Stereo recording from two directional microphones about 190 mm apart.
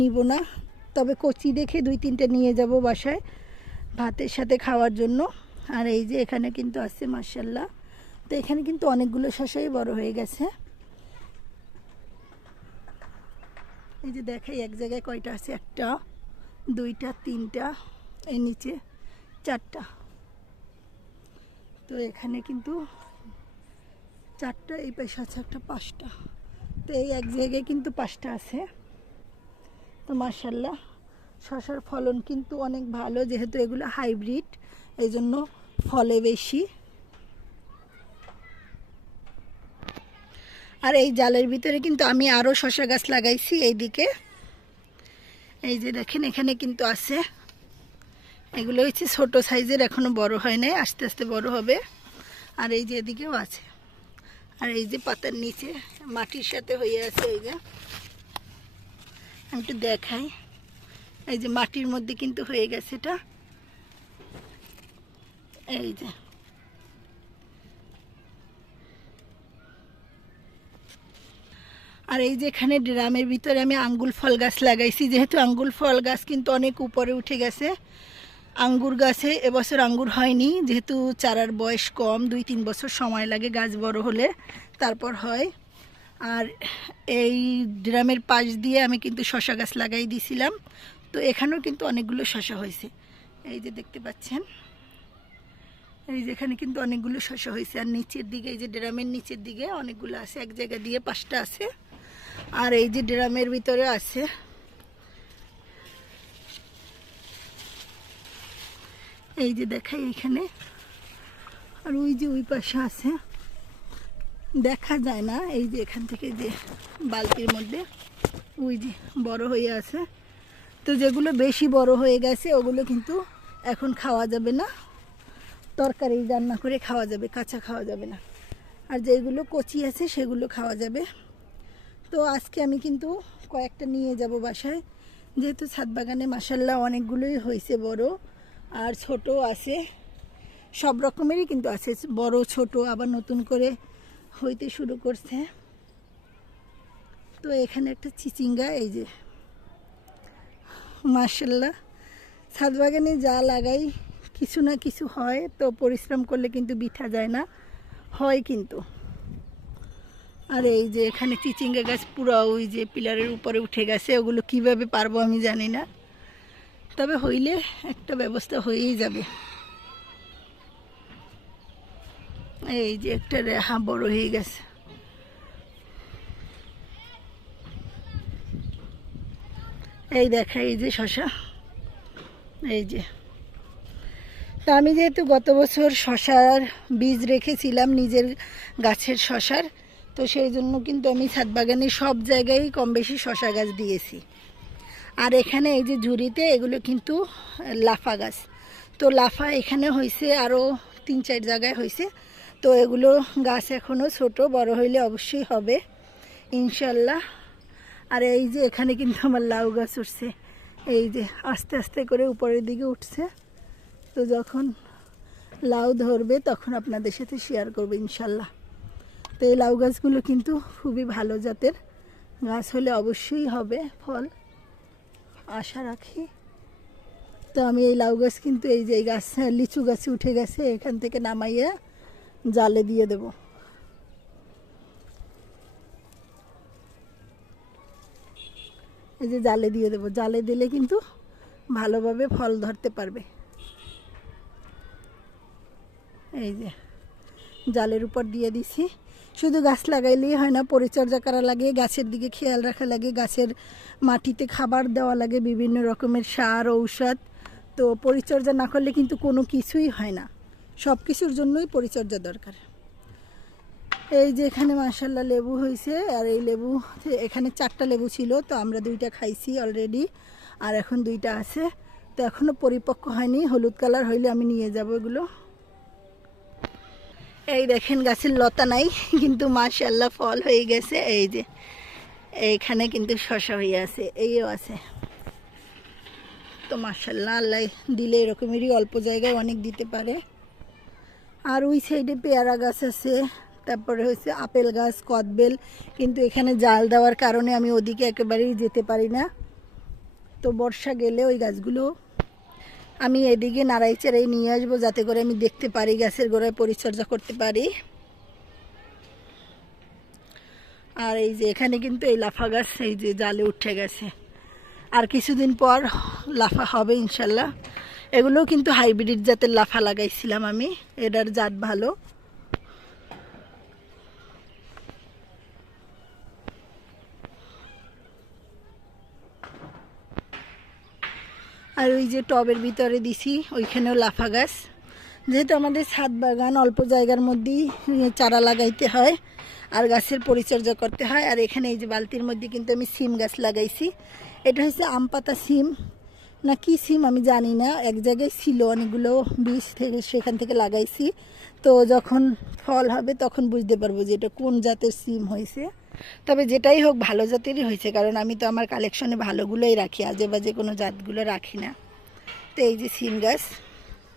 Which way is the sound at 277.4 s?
10° left (ahead or behind).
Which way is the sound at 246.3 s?
5° left (ahead or behind).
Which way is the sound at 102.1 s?
15° left (ahead or behind).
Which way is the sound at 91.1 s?
5° left (ahead or behind).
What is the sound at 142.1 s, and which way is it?
Speech, 30° left (ahead or behind).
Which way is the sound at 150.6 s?
30° left (ahead or behind).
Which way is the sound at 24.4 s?
10° left (ahead or behind).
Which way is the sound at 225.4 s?
5° left (ahead or behind).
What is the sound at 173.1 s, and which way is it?
Speech, 20° left (ahead or behind).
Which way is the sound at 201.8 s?
20° left (ahead or behind).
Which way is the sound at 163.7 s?
10° left (ahead or behind).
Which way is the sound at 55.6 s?
Centre (ahead or behind).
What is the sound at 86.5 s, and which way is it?
A woman's voice, 5° left (ahead or behind).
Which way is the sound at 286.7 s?
10° left (ahead or behind).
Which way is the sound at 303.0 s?
5° left (ahead or behind).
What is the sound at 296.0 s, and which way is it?
Speech, 30° left (ahead or behind).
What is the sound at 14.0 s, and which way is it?
Speech, 5° left (ahead or behind).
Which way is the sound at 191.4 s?
Centre (ahead or behind).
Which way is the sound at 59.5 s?
5° left (ahead or behind).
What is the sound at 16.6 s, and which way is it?
Speech, 5° left (ahead or behind).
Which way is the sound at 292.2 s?
15° left (ahead or behind).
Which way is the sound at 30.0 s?
10° right (ahead or behind).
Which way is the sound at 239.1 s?
10° left (ahead or behind).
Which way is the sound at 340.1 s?
35° left (ahead or behind).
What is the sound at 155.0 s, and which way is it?
Speech, 15° left (ahead or behind).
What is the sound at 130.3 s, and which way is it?
Speech, 30° left (ahead or behind).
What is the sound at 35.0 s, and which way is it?
Speech, 25° left (ahead or behind).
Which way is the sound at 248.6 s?
25° left (ahead or behind).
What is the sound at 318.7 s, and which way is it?
Speech, 25° left (ahead or behind).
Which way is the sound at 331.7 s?
15° left (ahead or behind).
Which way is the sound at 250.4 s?
20° left (ahead or behind).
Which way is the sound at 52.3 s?
20° left (ahead or behind).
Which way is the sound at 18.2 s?
25° left (ahead or behind).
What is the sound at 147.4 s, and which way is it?
Speech, 40° left (ahead or behind).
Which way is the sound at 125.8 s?
20° right (ahead or behind).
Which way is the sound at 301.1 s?
15° left (ahead or behind).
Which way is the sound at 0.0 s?
35° left (ahead or behind).